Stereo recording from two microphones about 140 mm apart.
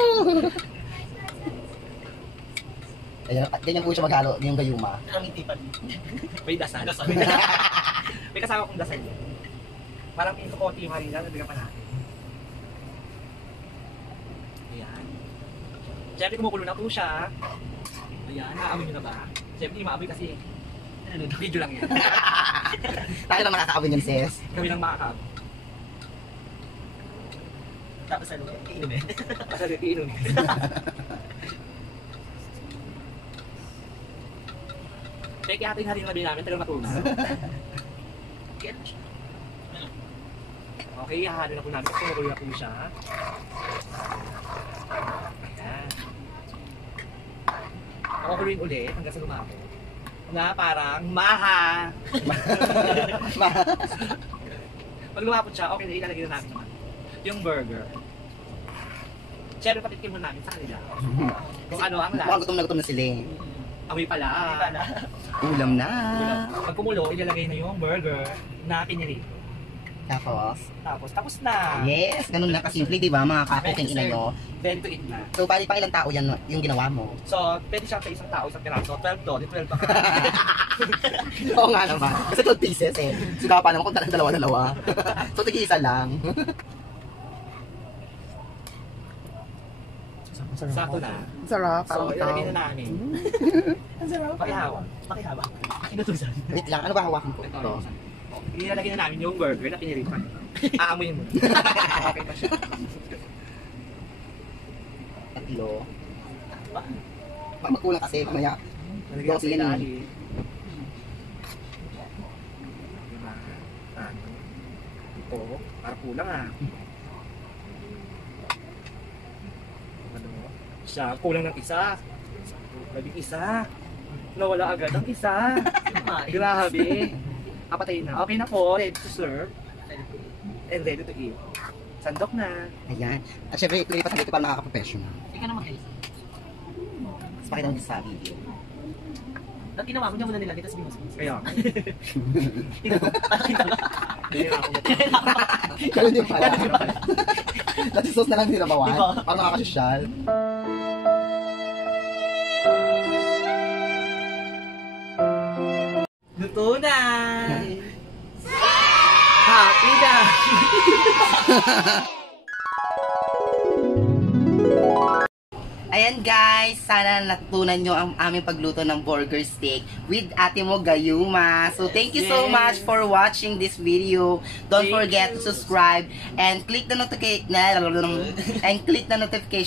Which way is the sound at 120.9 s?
10° left (ahead or behind).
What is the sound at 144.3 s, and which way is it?
Speech, 30° left (ahead or behind).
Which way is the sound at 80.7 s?
5° left (ahead or behind).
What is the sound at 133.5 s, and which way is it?
Speech, 20° left (ahead or behind).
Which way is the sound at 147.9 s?
35° left (ahead or behind).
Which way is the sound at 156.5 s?
15° left (ahead or behind).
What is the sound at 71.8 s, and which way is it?
Speech, 45° left (ahead or behind).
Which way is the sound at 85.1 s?
10° left (ahead or behind).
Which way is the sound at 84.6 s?
25° left (ahead or behind).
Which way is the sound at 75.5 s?
30° left (ahead or behind).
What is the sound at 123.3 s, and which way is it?
Speech, 5° right (ahead or behind).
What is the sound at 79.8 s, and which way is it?
Speech, 40° left (ahead or behind).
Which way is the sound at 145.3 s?
15° left (ahead or behind).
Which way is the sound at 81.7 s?
20° left (ahead or behind).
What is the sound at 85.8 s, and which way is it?
Speech, 15° left (ahead or behind).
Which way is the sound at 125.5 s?
55° left (ahead or behind).